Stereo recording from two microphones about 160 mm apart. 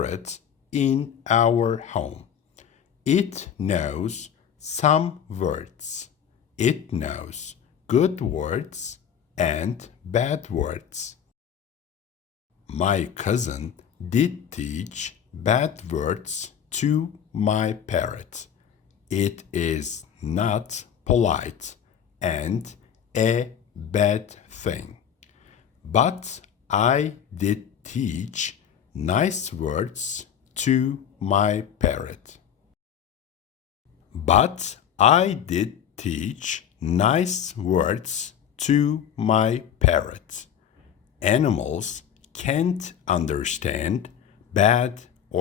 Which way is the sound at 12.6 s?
45° left (ahead or behind).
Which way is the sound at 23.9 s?
50° left (ahead or behind).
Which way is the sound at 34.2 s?
45° left (ahead or behind).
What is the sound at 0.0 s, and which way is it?
Speech, 45° left (ahead or behind).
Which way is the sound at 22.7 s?
50° left (ahead or behind).